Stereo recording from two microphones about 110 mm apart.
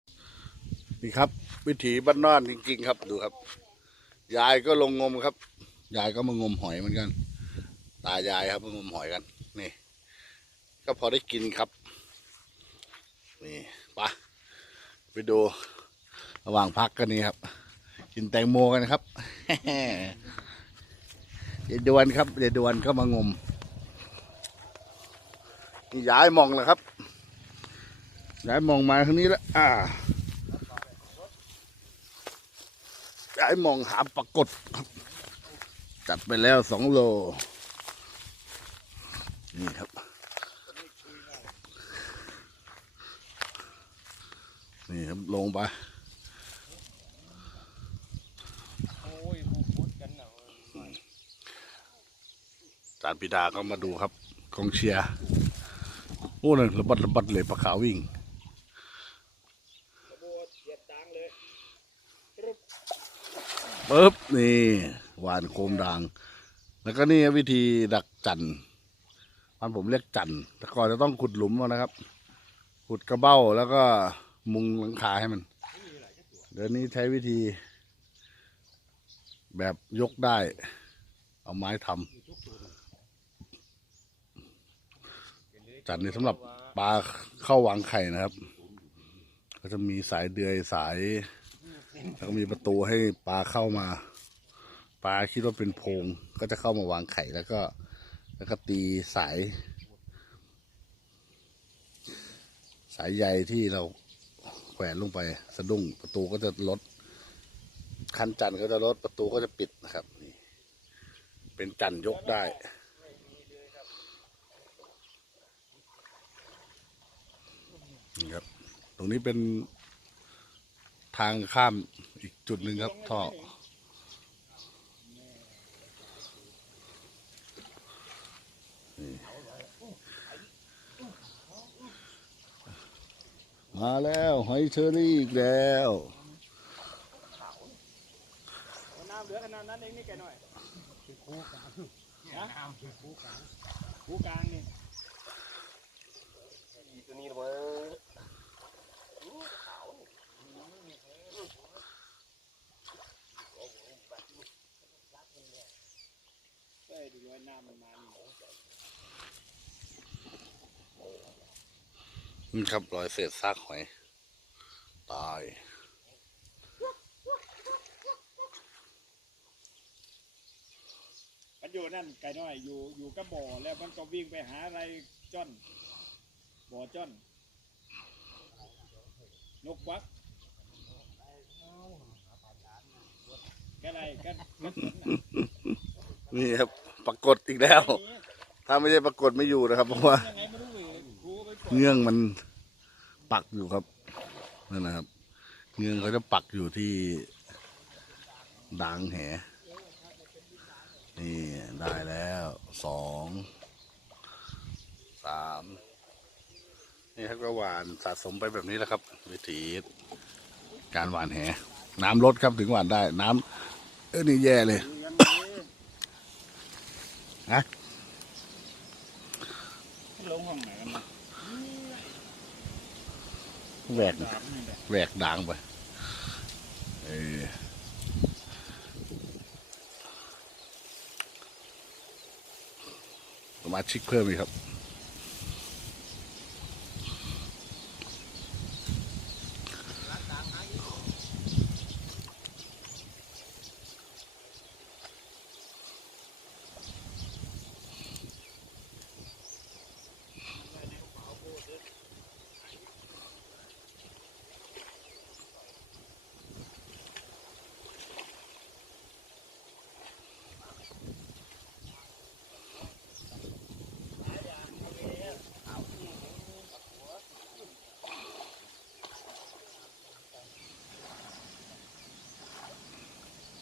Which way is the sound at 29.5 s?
25° left (ahead or behind).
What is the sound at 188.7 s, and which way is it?
Speech, 25° left (ahead or behind).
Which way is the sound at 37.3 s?
15° left (ahead or behind).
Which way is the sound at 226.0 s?
Centre (ahead or behind).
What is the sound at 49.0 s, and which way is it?
Boat, 15° left (ahead or behind).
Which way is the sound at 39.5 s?
20° left (ahead or behind).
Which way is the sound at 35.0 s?
15° left (ahead or behind).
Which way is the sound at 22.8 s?
20° left (ahead or behind).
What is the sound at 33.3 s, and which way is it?
Speech, 25° left (ahead or behind).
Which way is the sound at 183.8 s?
90° right.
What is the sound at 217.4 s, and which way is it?
Speech, 30° left (ahead or behind).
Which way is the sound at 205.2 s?
15° left (ahead or behind).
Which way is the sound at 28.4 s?
25° left (ahead or behind).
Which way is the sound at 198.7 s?
25° left (ahead or behind).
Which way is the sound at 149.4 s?
20° left (ahead or behind).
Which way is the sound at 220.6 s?
5° right (ahead or behind).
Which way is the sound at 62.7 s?
30° left (ahead or behind).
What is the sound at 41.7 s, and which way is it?
Sniff, 30° left (ahead or behind).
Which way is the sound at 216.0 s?
30° left (ahead or behind).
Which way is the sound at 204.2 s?
20° left (ahead or behind).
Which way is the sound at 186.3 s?
20° left (ahead or behind).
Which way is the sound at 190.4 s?
50° right (ahead or behind).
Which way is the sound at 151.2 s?
45° left (ahead or behind).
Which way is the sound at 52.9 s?
Centre (ahead or behind).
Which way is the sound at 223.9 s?
25° left (ahead or behind).